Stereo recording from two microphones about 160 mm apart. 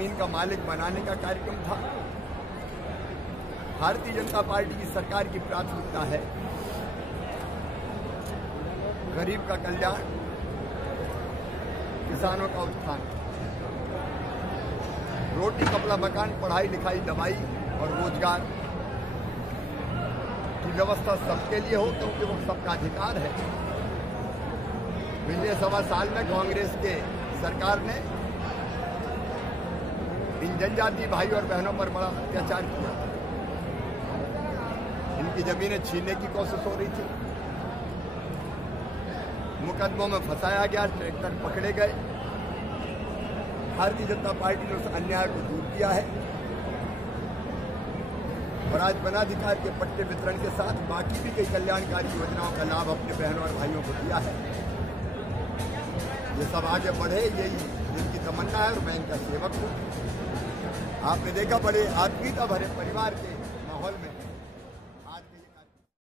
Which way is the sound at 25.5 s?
5° right (ahead or behind).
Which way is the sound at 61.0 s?
20° right (ahead or behind).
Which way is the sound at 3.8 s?
10° right (ahead or behind).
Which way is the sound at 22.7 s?
5° right (ahead or behind).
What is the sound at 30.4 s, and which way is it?
Speech, 10° right (ahead or behind).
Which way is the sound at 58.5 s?
15° right (ahead or behind).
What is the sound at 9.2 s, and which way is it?
Speech, 10° right (ahead or behind).